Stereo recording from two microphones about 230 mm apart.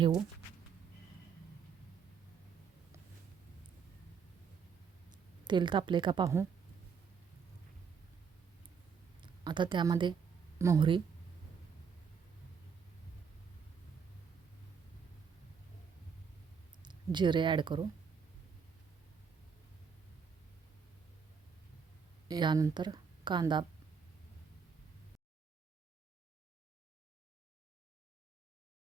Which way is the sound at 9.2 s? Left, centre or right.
Centre.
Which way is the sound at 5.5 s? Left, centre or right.
Right.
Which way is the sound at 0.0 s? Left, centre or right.
Centre.